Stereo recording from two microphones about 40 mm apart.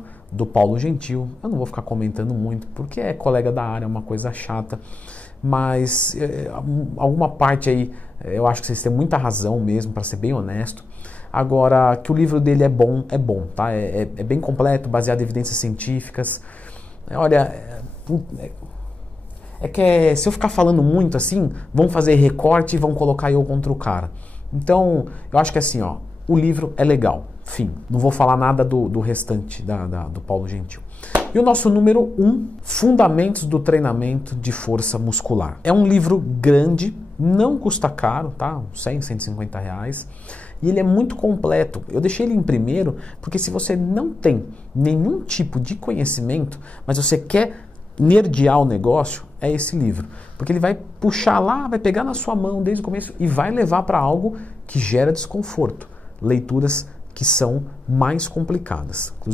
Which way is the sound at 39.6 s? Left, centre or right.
Left.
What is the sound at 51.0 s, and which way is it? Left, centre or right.
Speech, centre.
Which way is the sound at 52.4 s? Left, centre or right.
Left.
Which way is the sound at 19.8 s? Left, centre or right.
Left.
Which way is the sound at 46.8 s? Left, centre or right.
Left.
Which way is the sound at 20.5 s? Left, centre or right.
Left.